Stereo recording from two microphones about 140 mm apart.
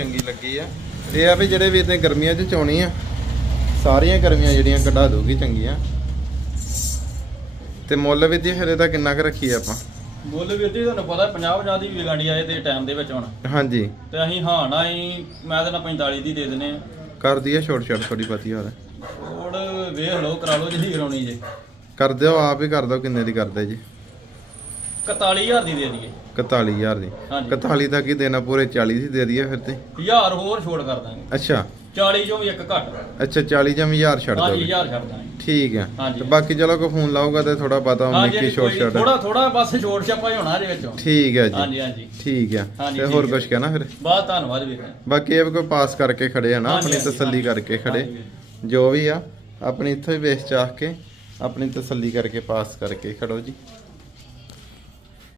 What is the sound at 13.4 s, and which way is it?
Speech, 20° right (ahead or behind).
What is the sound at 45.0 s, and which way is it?
A man's voice, 25° right (ahead or behind).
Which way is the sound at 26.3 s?
20° right (ahead or behind).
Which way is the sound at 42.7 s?
10° right (ahead or behind).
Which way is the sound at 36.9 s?
30° right (ahead or behind).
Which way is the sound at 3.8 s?
40° right (ahead or behind).